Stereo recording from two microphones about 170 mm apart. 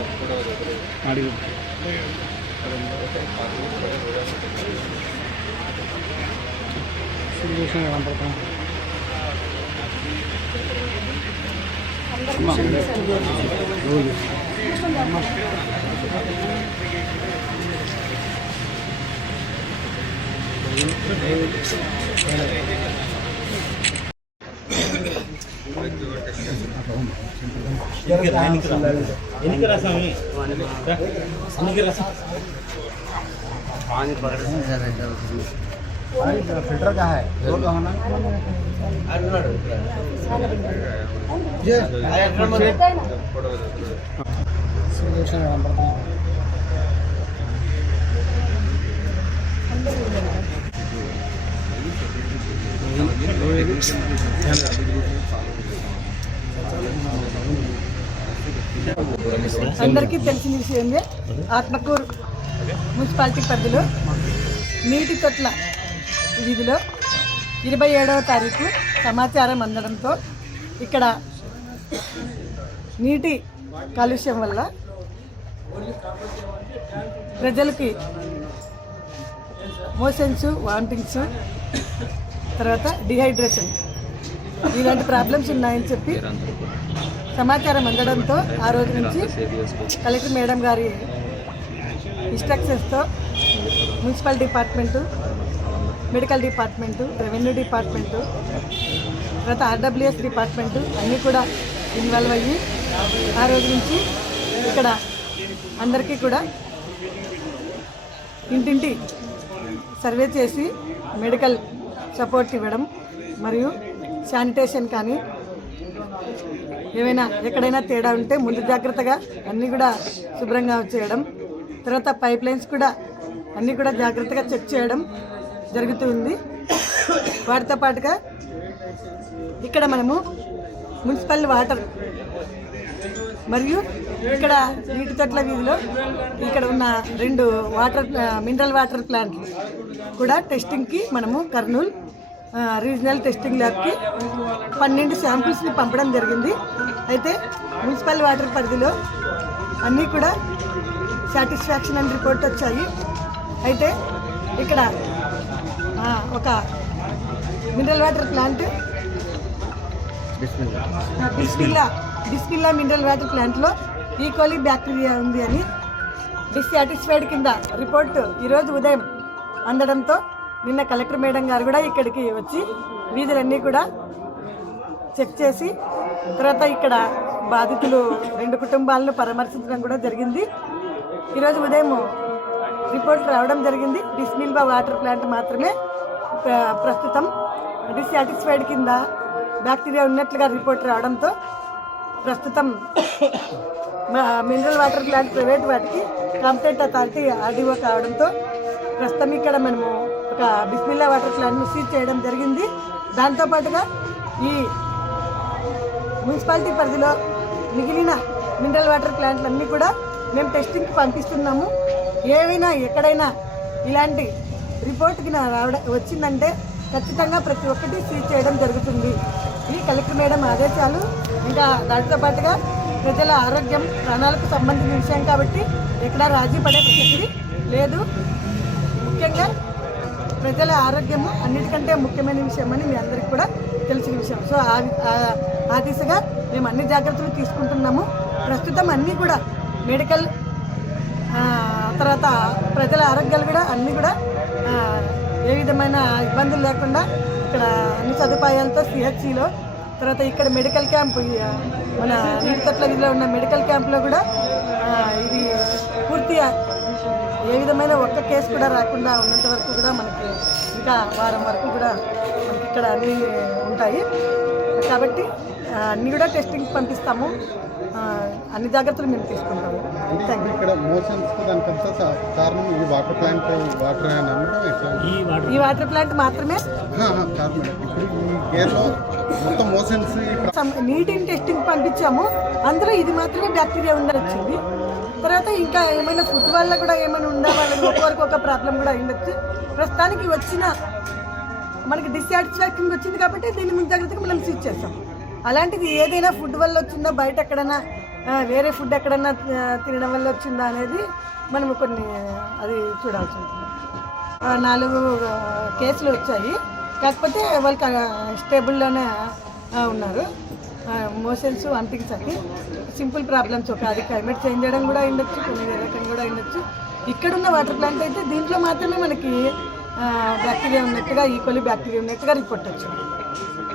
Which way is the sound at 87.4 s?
Centre (ahead or behind).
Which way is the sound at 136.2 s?
40° left (ahead or behind).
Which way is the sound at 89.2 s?
25° left (ahead or behind).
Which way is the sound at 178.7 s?
10° left (ahead or behind).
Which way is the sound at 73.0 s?
Centre (ahead or behind).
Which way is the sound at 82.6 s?
Centre (ahead or behind).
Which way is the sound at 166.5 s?
35° left (ahead or behind).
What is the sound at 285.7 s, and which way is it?
Speech, 30° left (ahead or behind).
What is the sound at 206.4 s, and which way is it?
Speech, 15° left (ahead or behind).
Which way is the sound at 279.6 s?
80° right.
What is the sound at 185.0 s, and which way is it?
Speech, 10° left (ahead or behind).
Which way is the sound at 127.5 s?
35° left (ahead or behind).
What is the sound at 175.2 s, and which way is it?
Speech, 10° left (ahead or behind).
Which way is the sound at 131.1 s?
40° left (ahead or behind).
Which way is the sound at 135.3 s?
15° left (ahead or behind).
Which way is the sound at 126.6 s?
25° right (ahead or behind).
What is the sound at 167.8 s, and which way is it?
Speech, 10° left (ahead or behind).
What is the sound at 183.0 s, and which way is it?
Speech, 10° left (ahead or behind).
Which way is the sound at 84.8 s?
5° right (ahead or behind).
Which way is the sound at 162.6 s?
45° left (ahead or behind).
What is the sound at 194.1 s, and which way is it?
Speech, 10° left (ahead or behind).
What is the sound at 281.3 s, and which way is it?
Speech, 35° left (ahead or behind).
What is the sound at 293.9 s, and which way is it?
Speech, 30° left (ahead or behind).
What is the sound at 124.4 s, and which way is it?
A woman's voice, 30° left (ahead or behind).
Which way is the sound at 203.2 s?
15° left (ahead or behind).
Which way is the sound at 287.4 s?
25° right (ahead or behind).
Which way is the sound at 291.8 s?
10° left (ahead or behind).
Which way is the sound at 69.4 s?
5° left (ahead or behind).